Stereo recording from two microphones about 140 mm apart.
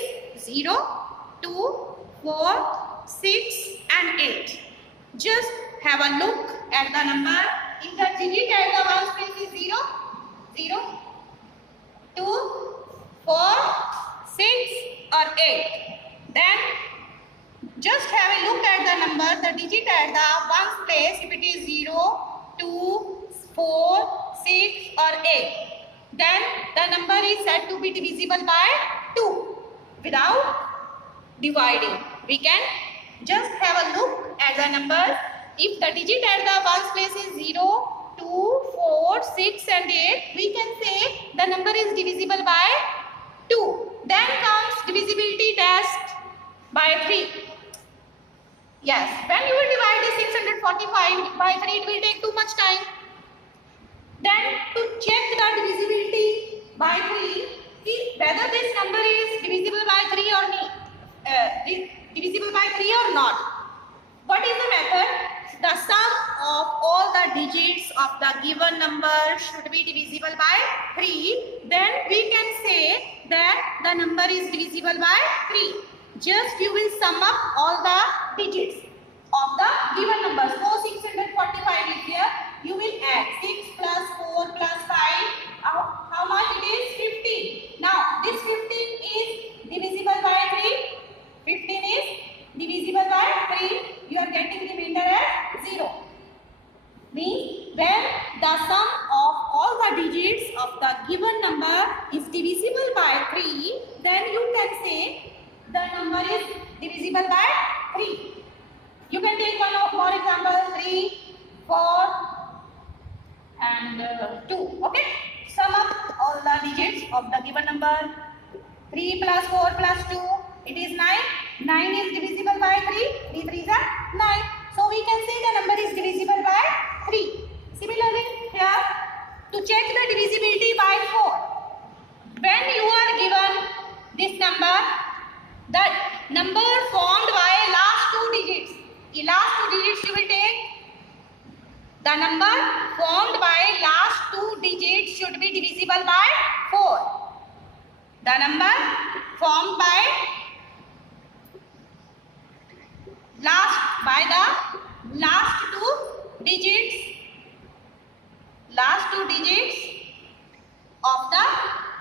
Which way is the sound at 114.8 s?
45° left (ahead or behind).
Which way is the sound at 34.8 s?
45° left (ahead or behind).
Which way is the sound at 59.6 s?
50° left (ahead or behind).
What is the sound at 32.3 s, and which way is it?
A woman's voice, 70° left (ahead or behind).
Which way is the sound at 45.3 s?
35° left (ahead or behind).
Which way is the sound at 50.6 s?
20° left (ahead or behind).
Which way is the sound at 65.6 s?
40° left (ahead or behind).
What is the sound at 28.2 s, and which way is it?
A woman's voice, 90° left.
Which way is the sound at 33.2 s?
30° left (ahead or behind).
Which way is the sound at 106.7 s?
65° left (ahead or behind).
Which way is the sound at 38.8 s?
30° left (ahead or behind).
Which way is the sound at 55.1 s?
40° left (ahead or behind).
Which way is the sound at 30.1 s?
20° left (ahead or behind).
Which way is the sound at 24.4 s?
90° left.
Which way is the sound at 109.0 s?
40° left (ahead or behind).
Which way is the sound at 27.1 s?
90° left.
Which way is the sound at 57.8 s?
25° left (ahead or behind).